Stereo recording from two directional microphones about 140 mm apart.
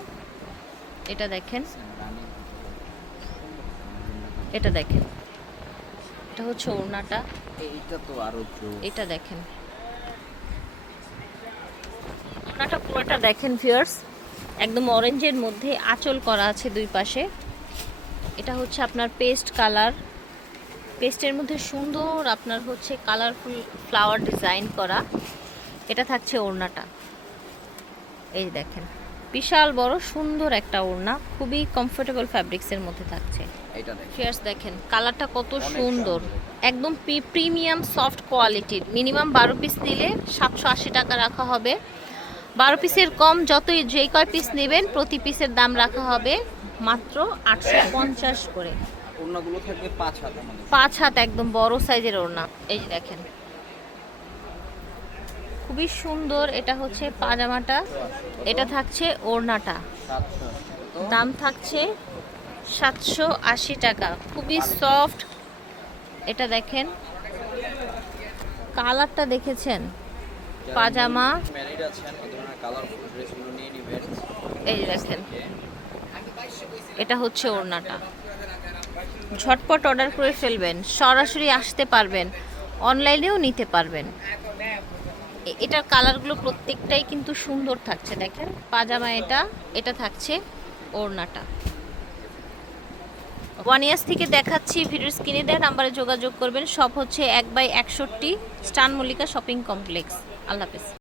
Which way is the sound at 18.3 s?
5° left (ahead or behind).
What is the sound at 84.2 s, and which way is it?
Vehicle, 90° left.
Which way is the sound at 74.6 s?
15° left (ahead or behind).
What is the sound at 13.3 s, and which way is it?
Speech, 20° left (ahead or behind).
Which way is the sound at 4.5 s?
15° left (ahead or behind).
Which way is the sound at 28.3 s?
15° left (ahead or behind).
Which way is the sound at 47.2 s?
20° right (ahead or behind).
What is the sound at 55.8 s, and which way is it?
Speech, 15° left (ahead or behind).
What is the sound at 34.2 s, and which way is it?
Speech, 5° right (ahead or behind).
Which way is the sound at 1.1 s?
5° left (ahead or behind).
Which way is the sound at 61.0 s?
30° left (ahead or behind).